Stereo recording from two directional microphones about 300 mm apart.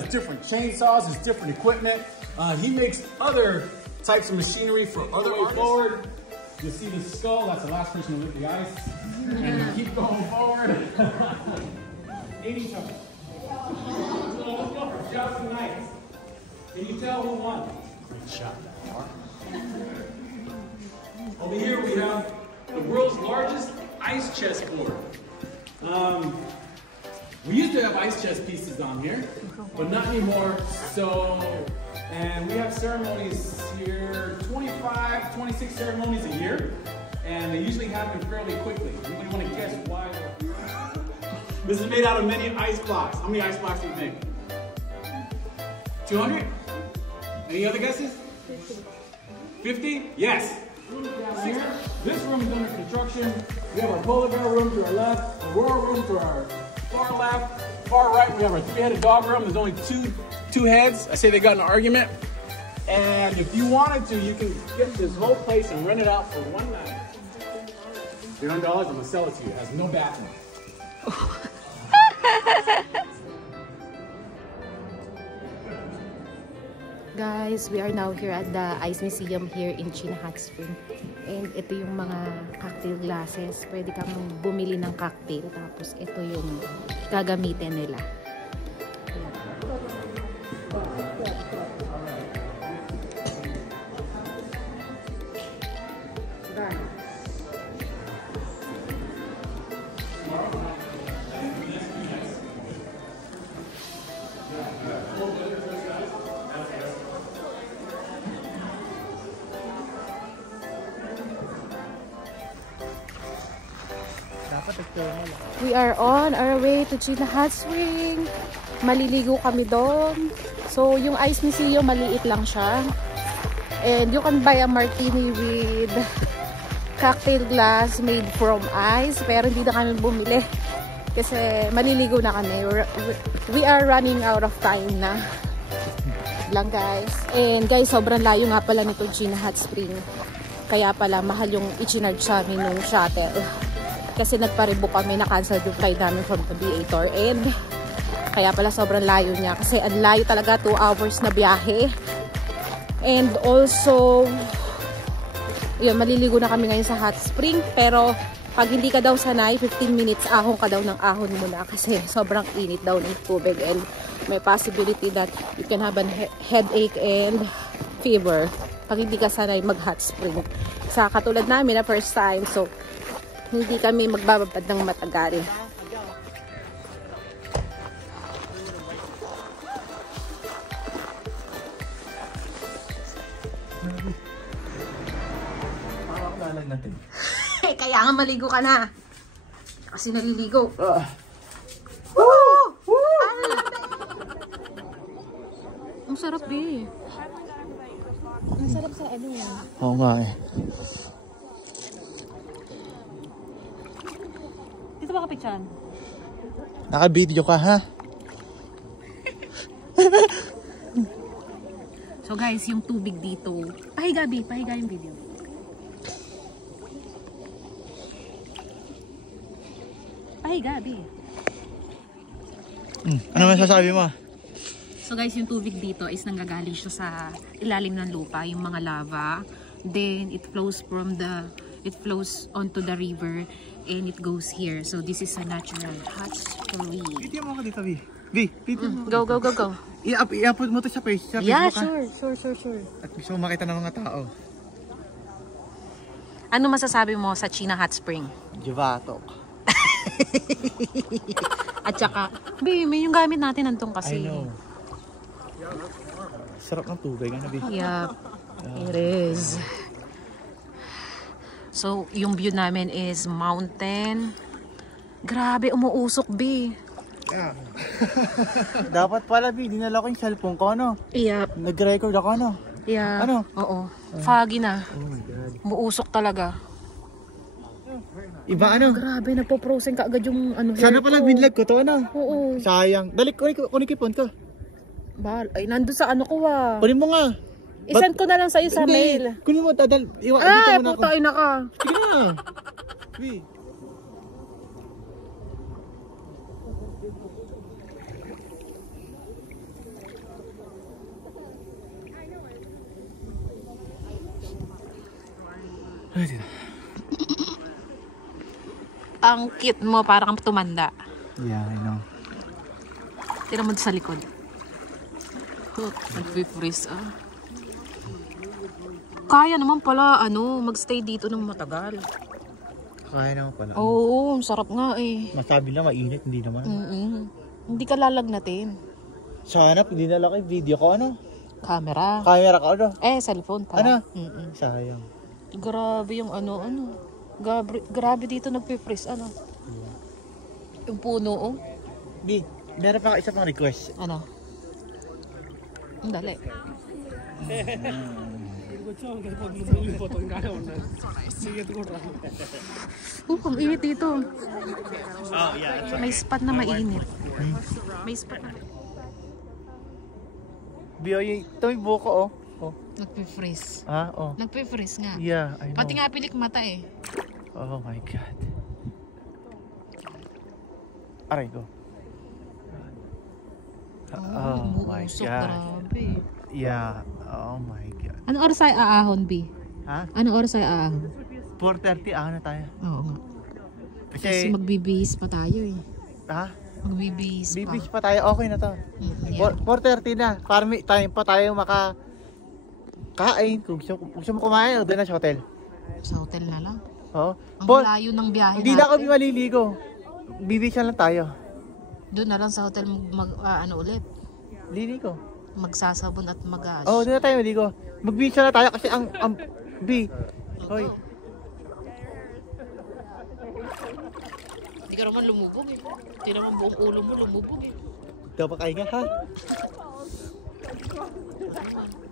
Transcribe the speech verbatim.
different chainsaws, it's different equipment. Uh, he makes other types of machinery for other way forward. You see the skull, that's the last person to lick the ice. And you keep going forward. Hit each other. So let's go for shouts and nights. Can you tell who won? Great shot, Mark. Over here we have the world's largest ice chess board. Um, we used to have ice chess pieces on here, but not anymore. So, and we have ceremonies here, twenty-five, twenty-six ceremonies a year, and they usually happen fairly quickly. Anybody want to guess why? This is made out of many ice blocks. How many ice blocks do you think? two hundred? Any other guesses? fifty? Yes. This room is under construction. We have our polar bear room to our left, aurora room to our far left, far right. We have our three-headed dog room. There's only two two heads. I say they got in an argument. And if you wanted to, you can get this whole place and rent it out for one night. three hundred dollars, I'm gonna sell it to you. It has no bathroom. Guys, we are now here at the Ice Museum here in China Hot Spring. And ito yung mga cocktail glasses. Pwede kang bumili ng cocktail. Tapos ito yung gagamitin nila. We are on our way to China Hot Spring. Maliligo kami doon. So, yung Ice Museum, maliit lang siya. And you can buy a martini with cocktail glass made from ice. Pero hindi na kami bumili. Kasi maliligo na kami. We are running out of time na. Lang guys. And guys, sobrang layo nga pala nito China Hot Spring. Kaya pala mahal yung i-charge sa amin ng shuttle. Kasi nagpa-rebook kami, na-cancel yung flight namin from Aviator. And kaya pala sobrang layo niya. Kasi ang layo talaga, two hours na biyahe. And also, yun, maliligo na kami ngayon sa hot spring. Pero pag hindi ka daw sanay, fifteen minutes ahon ka daw ng ahon muna. Kasi sobrang init daw ng tubig. And may possibility that you can have a headache and fever. Pag hindi ka sanay mag-hot spring. Sa katulad namin na first time. So, hindi kami magbababad ng matagal. Eh, kaya nga maligo ka na. Kasi naliligo. Uh. Woo! Woo! Ang sarap eh. Ang sarap sa ano yan. Oo nga eh. Dito ba kapicturan? Naka-video ka ha? So guys, yung tubig dito. Pahiga B, pahiga yung video. Pahiga B. Hmm. Ano masasabi mo? So guys, yung tubig dito is nanggagaling siya sa ilalim ng lupa, yung mga lava. Then it flows from the, it flows onto the river and it goes here. So this is a natural hot spring. Piti mo ka dito, Vi. Vi, piti mo. Go, go, go, go. I-upload mo to sa page. Sa yeah, sure, sure, sure, sure. At gusto mo makita ng mga tao. Ano masasabi mo sa China Hot Spring? Javatok. At saka, babe, may yung gamit natin nandun kasi. I know. Sarap ng tubig, ano, babe? Yeah, it is. So, yung view namin is mountain. Grabe, umuusok, babe. Yeah. Dapat pala, babe, dinala ko yung cellphone ko, ano? Yeah. Nag-record ako, ano? Yeah. Ano? Oo. Foggy na. Oh my God. Muusok talaga. Iba ano? Grabe, nagpo-frozen ka agad yung ano. Sana pala binlag ko to, ano? Oo. Sayang. Dali, kunin ko yung to. Bahal. Ay, nandun sa ano ko ah. Kunin mo nga. Isend ko na lang sa'yo sa mail. Kunin mo, tadal. Iwa, ay, puta, ina ka. Sige na. Uy. Ang cute mo, parang tumanda. Yeah, I know. Tira mo sa likod. Oh, nag-freeze ah. Kaya naman pala, ano, magstay dito ng matagal. Kaya naman pala. Oo, sarap nga eh. Masabi lang, mainit, hindi naman. Mm-mm. Hindi ka lalagnatin. Sana, hindi na lang yung video ko, ano? Camera. Camera ka, ano? Eh, cellphone pa. Ano? Mm-mm. Sayang. Grabe yung ano, ano. Grabe, grabe dito nagpe-freeze, ano. Yeah. Yung puno, oh. Di, meron pa ka isa pang request. Ano? Dali. Oh, ang init dito. May spot na mainit. Hmm? May spot na. Biyo, ito yung buko, oh. Oh. Nagpe-freeze. Ah, oh. Nagpe-freeze nga. Yeah, I know. Pati nga pilik mata eh. Oh my God. Aray, go. Oh, oh my God. Grabe. Yeah, oh my God. Ano oras ay aahon, B? Ha? Ano oras ay aahon? four thirty, ahon na tayo. Oo nga. Kasi, Kasi magbibihis pa tayo eh. Ha? Magbibihis pa. Bibihis pa tayo, okay na to. Mm, yeah. four thirty na. Para may time pa tayo maka... kain. Kung gusto, kung gusto mo kumain, doon na sa hotel. Sa hotel na lang? Oo. Ang Paul, layo ng biyahe hindi natin. Hindi na kami maliligo. Bibisyan lang tayo. Doon na lang sa hotel mag, uh, ano ulit? Liligo. Magsasabon at mag-aas. Oo, doon na tayo maligo. Magbisyan na tayo kasi ang, ang B. Hoy. Hindi ka naman lumubog eh. Hindi naman buong ulo mo lumubog eh. Ikaw pa kain ka ha?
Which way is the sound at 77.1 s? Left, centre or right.
Centre.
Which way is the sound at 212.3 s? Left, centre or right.
Centre.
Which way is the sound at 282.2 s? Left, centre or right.
Centre.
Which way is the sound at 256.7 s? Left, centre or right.
Centre.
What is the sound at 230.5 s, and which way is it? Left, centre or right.
A woman's voice, centre.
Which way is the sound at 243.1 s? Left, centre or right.
Centre.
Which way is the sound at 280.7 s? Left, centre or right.
Right.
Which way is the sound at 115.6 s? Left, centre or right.
Centre.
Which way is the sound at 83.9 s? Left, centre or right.
Centre.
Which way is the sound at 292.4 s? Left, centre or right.
Centre.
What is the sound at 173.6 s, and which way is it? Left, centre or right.
Speech, centre.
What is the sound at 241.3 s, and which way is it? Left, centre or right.
Speech, centre.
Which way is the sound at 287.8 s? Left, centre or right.
Centre.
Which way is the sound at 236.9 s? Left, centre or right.
Centre.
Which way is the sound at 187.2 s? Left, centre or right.
Centre.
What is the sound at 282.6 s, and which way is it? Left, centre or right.
Speech, right.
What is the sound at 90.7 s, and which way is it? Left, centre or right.
Music, centre.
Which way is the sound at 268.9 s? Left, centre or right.
Centre.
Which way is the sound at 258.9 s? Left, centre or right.
Centre.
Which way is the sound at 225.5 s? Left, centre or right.
Centre.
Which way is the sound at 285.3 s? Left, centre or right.
Centre.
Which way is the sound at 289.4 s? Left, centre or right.
Right.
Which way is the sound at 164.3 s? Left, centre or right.
Centre.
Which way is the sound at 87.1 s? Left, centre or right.
Centre.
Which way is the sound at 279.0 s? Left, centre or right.
Centre.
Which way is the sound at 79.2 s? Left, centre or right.
Centre.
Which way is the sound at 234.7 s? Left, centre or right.
Centre.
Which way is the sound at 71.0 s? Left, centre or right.
Centre.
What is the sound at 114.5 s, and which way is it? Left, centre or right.
Music, right.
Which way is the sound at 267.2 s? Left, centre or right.
Left.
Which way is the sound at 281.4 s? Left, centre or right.
Right.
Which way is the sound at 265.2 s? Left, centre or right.
Centre.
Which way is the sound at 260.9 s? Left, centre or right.
Centre.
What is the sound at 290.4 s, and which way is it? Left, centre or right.
A woman's voice, centre.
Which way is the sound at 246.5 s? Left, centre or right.
Centre.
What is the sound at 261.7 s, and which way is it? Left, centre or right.
Speech, centre.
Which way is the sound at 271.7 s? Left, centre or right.
Centre.